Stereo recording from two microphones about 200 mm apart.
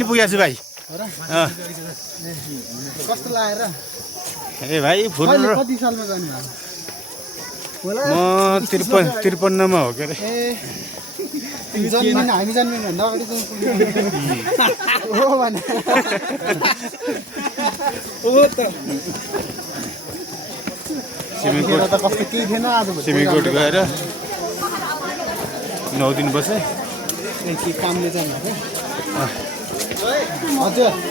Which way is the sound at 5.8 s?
65° right (ahead or behind).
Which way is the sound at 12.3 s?
40° right (ahead or behind).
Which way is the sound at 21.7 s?
10° right (ahead or behind).